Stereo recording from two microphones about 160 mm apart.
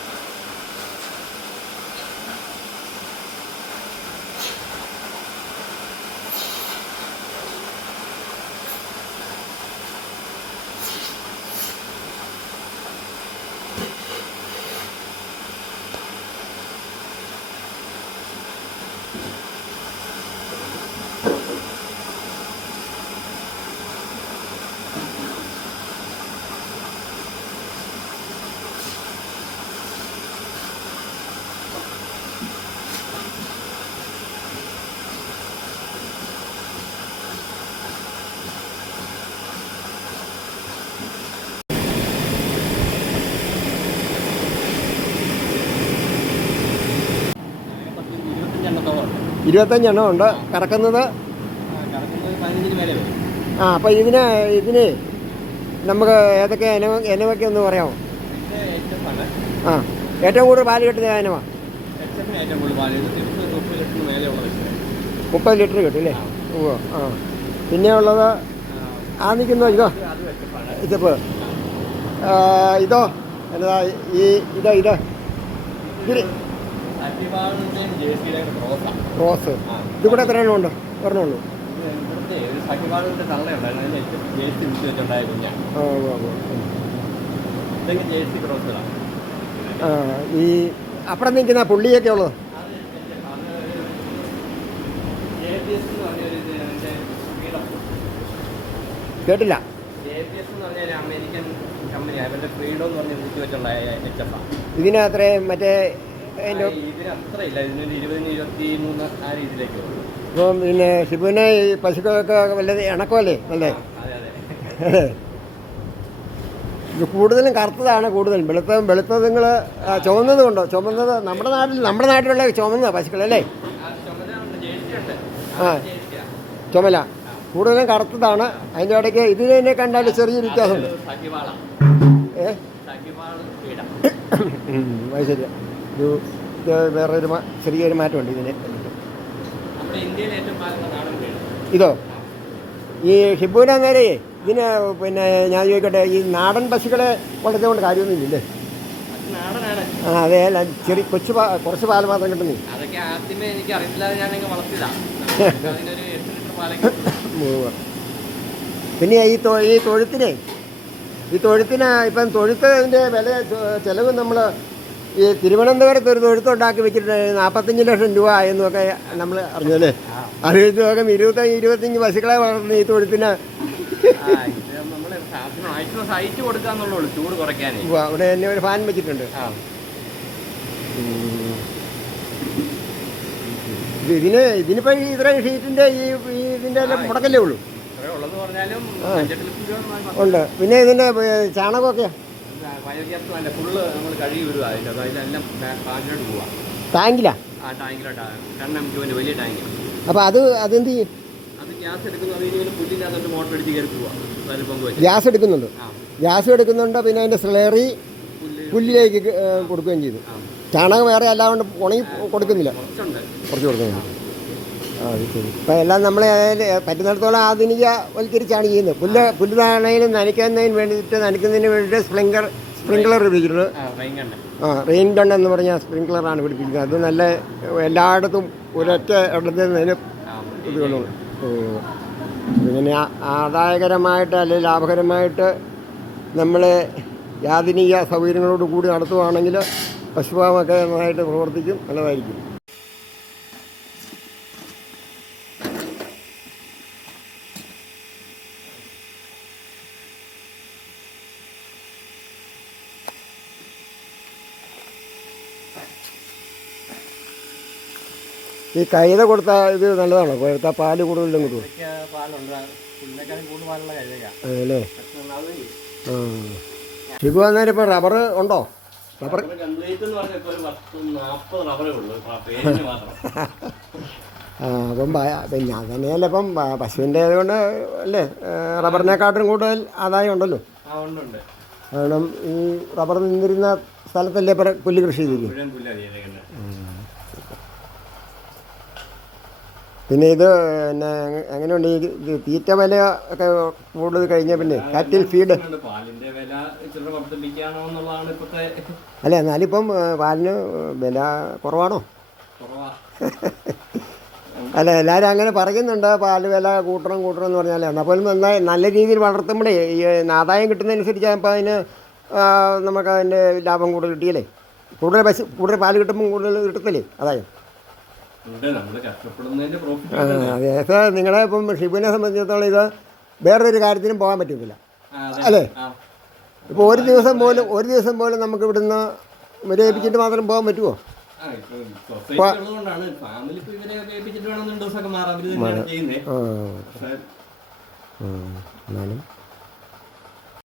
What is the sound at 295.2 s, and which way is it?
A man's voice, 20° right (ahead or behind).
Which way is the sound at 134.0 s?
10° right (ahead or behind).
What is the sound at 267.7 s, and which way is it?
Speech, 15° left (ahead or behind).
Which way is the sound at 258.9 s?
15° right (ahead or behind).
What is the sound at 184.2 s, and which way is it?
Speech, 10° right (ahead or behind).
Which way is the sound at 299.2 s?
20° right (ahead or behind).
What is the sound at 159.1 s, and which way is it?
A man's voice, 20° right (ahead or behind).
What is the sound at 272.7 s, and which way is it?
Speech, 10° right (ahead or behind).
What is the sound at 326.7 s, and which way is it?
A man's voice, 20° right (ahead or behind).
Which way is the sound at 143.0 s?
10° right (ahead or behind).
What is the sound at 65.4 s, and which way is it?
Speech, 10° right (ahead or behind).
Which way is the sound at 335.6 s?
15° right (ahead or behind).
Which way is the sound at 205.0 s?
25° right (ahead or behind).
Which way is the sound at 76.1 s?
10° right (ahead or behind).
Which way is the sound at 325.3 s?
25° right (ahead or behind).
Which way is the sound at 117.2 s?
15° right (ahead or behind).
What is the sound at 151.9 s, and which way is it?
Speech, centre (ahead or behind).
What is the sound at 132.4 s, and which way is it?
Speech, 10° right (ahead or behind).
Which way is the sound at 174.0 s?
10° right (ahead or behind).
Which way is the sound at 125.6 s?
5° right (ahead or behind).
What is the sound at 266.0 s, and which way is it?
Speech, 5° right (ahead or behind).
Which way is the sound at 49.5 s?
10° right (ahead or behind).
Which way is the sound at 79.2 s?
10° right (ahead or behind).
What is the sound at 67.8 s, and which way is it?
Speech, 10° right (ahead or behind).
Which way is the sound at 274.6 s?
20° right (ahead or behind).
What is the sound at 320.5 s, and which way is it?
A man's voice, 10° right (ahead or behind).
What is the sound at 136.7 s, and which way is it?
Speech, 10° right (ahead or behind).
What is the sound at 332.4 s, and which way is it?
A man's voice, 15° right (ahead or behind).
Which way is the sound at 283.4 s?
20° right (ahead or behind).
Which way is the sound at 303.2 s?
20° right (ahead or behind).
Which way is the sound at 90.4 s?
15° right (ahead or behind).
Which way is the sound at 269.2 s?
5° right (ahead or behind).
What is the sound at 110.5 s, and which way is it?
Speech, 10° right (ahead or behind).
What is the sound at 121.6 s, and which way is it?
Speech, 10° left (ahead or behind).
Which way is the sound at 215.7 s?
20° right (ahead or behind).